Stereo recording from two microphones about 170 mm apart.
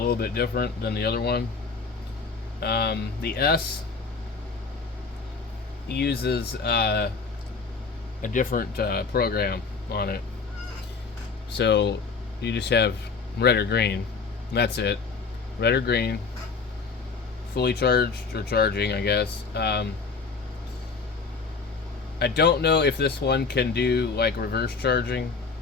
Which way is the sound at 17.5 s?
70° left (ahead or behind).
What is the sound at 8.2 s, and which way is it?
Speech, 50° left (ahead or behind).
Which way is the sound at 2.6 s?
70° left (ahead or behind).